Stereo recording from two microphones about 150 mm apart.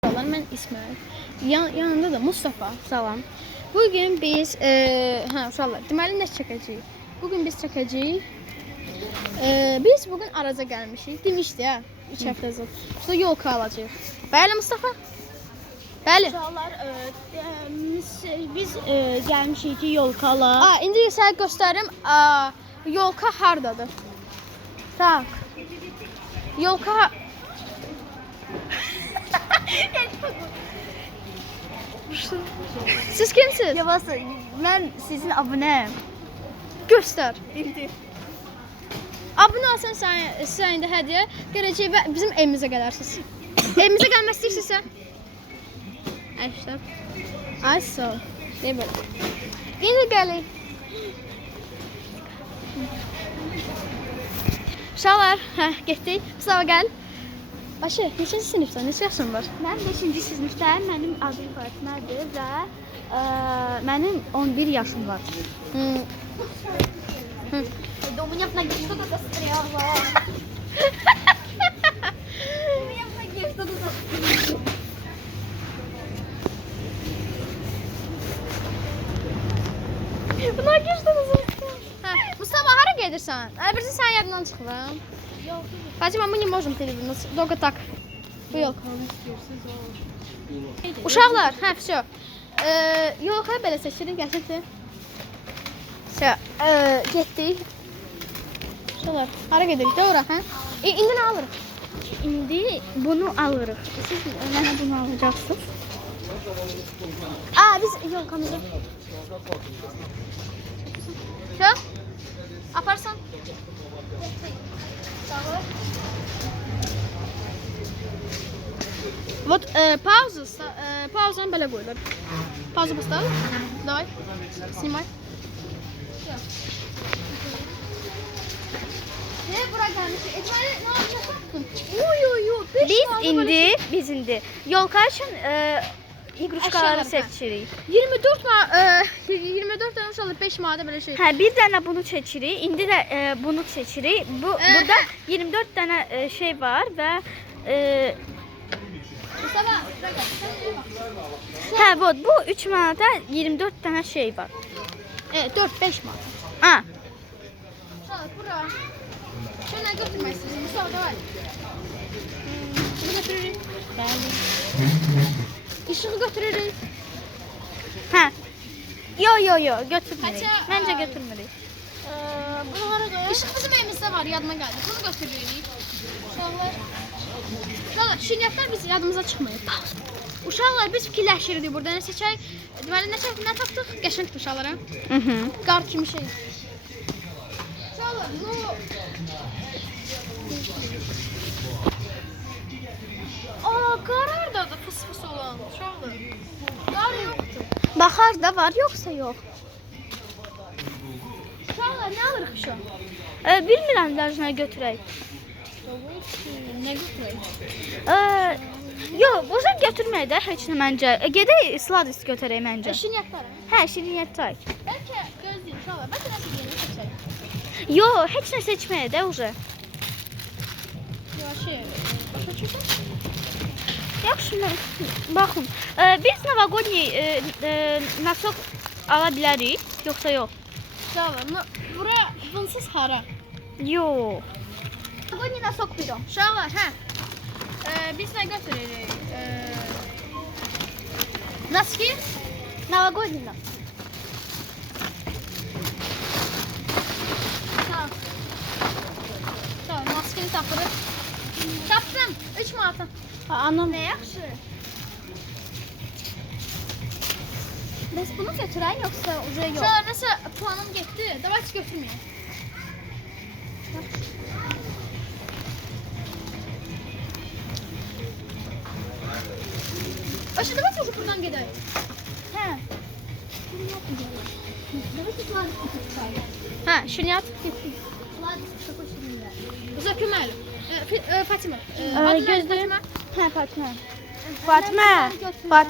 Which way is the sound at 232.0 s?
40° right (ahead or behind).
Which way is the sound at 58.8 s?
15° right (ahead or behind).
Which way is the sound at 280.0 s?
45° right (ahead or behind).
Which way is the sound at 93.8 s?
10° left (ahead or behind).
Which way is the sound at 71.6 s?
5° right (ahead or behind).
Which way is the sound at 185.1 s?
10° left (ahead or behind).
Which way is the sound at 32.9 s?
20° right (ahead or behind).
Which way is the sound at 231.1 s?
25° right (ahead or behind).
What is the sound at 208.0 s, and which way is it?
Speech, centre (ahead or behind).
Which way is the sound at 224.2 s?
15° left (ahead or behind).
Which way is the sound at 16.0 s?
5° left (ahead or behind).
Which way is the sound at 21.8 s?
5° right (ahead or behind).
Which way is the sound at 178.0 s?
35° right (ahead or behind).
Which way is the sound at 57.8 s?
25° right (ahead or behind).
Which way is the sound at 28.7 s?
10° right (ahead or behind).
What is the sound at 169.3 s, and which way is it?
Speech, 15° right (ahead or behind).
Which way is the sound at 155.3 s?
25° right (ahead or behind).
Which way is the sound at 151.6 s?
10° left (ahead or behind).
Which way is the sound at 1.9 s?
55° right (ahead or behind).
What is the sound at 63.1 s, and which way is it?
Speech, 30° right (ahead or behind).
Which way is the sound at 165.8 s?
15° right (ahead or behind).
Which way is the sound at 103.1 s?
Centre (ahead or behind).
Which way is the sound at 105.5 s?
70° right (ahead or behind).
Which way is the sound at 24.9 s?
15° right (ahead or behind).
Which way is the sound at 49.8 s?
30° left (ahead or behind).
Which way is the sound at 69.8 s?
20° right (ahead or behind).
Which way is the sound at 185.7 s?
15° right (ahead or behind).